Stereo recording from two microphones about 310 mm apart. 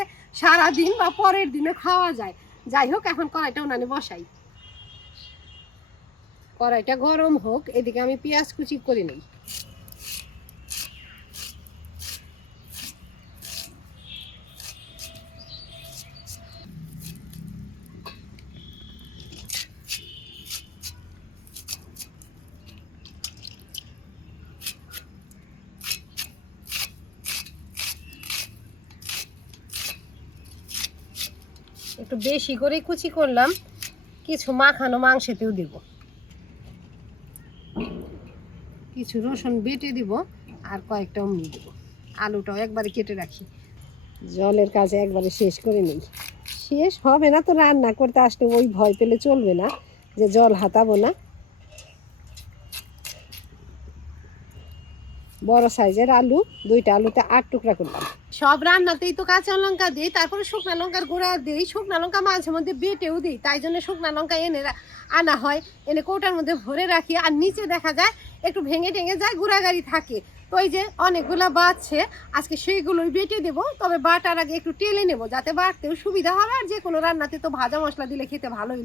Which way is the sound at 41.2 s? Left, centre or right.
Centre.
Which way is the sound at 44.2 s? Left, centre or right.
Left.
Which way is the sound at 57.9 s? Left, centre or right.
Centre.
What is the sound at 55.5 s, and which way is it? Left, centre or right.
Speech, centre.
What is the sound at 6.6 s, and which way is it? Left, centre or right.
Speech, left.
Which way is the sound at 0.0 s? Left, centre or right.
Centre.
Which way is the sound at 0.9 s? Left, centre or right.
Centre.